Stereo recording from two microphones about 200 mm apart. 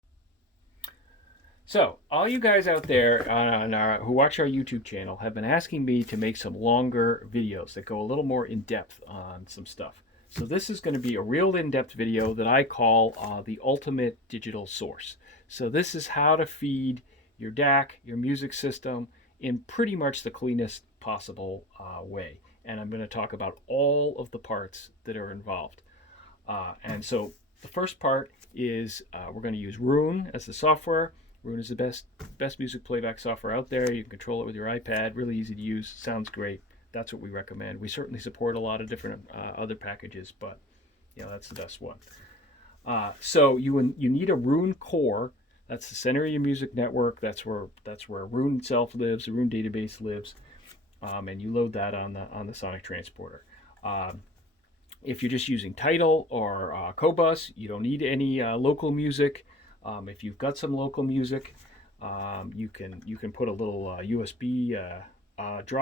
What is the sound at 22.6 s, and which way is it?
Speech, 40° left (ahead or behind).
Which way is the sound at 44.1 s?
40° left (ahead or behind).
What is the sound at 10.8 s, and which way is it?
Speech, 35° left (ahead or behind).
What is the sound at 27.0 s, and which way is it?
Speech, 35° left (ahead or behind).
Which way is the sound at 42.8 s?
35° left (ahead or behind).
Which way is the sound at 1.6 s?
25° left (ahead or behind).